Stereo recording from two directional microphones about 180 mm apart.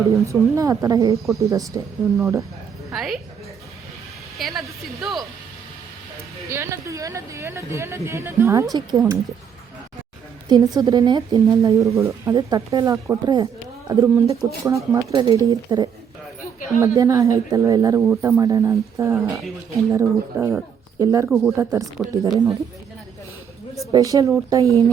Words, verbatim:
ಇವನು ಸುಮ್ಮನೆ ಆ ಥರ ಹೇಳ್ಕೊಟ್ಟಿದ್ದಷ್ಟೇ. ಇವನು ನೋಡು. ಹಾಯ್, ಏನದು ಸಿದ್ದು? ಏನದು ಏನದು ಏನದು ಏನದು ಏನದು? ನಾಚಿಕೆ ಅವನಿಗೆ. ತಿನ್ನಿಸಿದ್ರೇ ತಿನ್ನಲ್ಲ ಇವ್ರುಗಳು. ಅದೇ ತಟ್ಟೆಲ್ಲ ಹಾಕ್ಕೊಟ್ರೆ ಅದ್ರ ಮುಂದೆ ಕುತ್ಕೊಳಕ್ಕೆ ಮಾತ್ರ ರೆಡಿ ಇರ್ತಾರೆ. ಮಧ್ಯಾಹ್ನ ಆಯ್ತಲ್ವ, ಎಲ್ಲರೂ ಊಟ ಮಾಡೋಣ ಅಂತ ಎಲ್ಲರೂ ಊಟ ಎಲ್ಲರಿಗೂ ಊಟ ತರಿಸ್ಕೊಟ್ಟಿದ್ದಾರೆ ನೋಡಿ. ಸ್ಪೆಷಲ್ ಊಟ ಏನು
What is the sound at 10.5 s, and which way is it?
A woman's voice, 25° right (ahead or behind).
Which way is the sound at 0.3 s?
15° right (ahead or behind).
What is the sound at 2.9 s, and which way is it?
A woman's voice, centre (ahead or behind).